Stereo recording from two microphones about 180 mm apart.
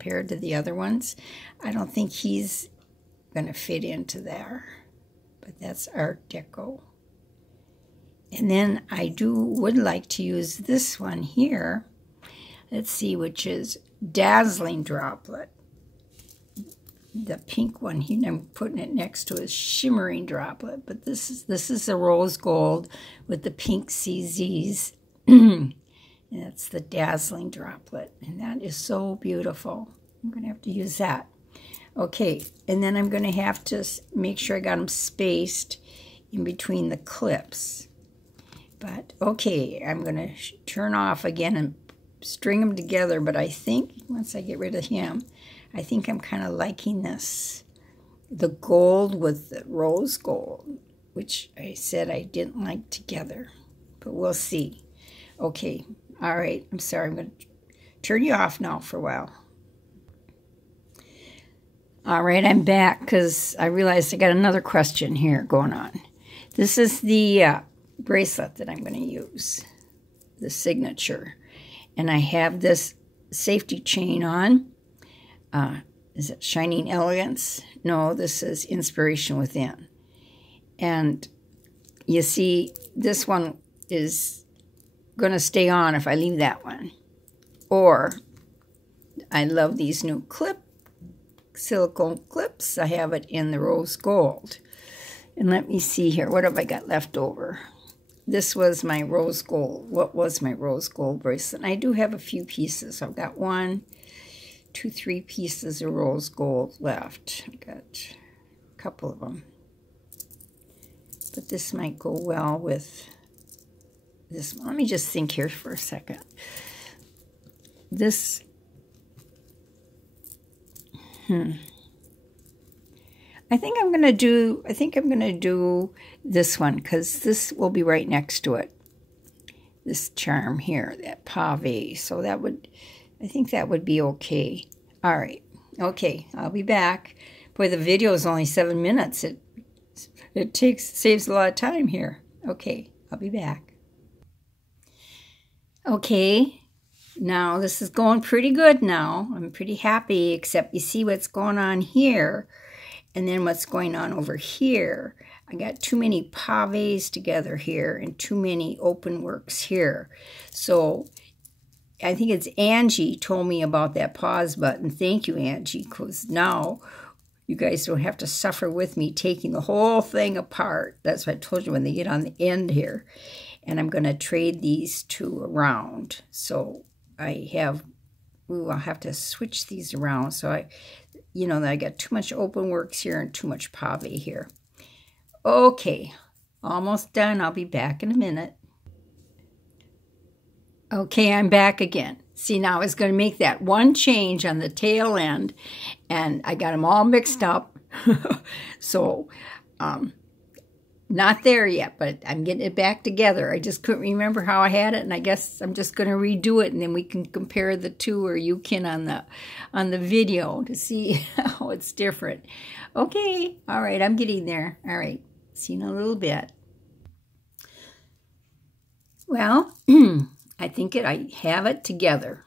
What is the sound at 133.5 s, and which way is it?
Speech, centre (ahead or behind).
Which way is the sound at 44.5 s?
Centre (ahead or behind).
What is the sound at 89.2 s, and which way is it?
A woman's voice, centre (ahead or behind).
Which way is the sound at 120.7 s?
Centre (ahead or behind).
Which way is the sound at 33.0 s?
5° left (ahead or behind).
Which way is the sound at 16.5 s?
Centre (ahead or behind).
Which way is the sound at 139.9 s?
Centre (ahead or behind).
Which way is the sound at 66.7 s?
Centre (ahead or behind).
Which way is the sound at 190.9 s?
Centre (ahead or behind).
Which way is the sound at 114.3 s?
Centre (ahead or behind).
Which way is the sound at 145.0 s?
Centre (ahead or behind).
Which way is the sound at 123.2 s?
5° left (ahead or behind).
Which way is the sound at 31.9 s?
15° left (ahead or behind).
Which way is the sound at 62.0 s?
Centre (ahead or behind).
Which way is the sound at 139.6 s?
Centre (ahead or behind).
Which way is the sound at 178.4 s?
Centre (ahead or behind).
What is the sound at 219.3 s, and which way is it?
A woman's voice, 5° left (ahead or behind).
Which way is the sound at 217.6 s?
10° left (ahead or behind).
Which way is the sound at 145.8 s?
Centre (ahead or behind).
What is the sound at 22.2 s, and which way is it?
Speech, centre (ahead or behind).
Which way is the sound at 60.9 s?
Centre (ahead or behind).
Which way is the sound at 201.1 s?
5° left (ahead or behind).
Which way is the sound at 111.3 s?
Centre (ahead or behind).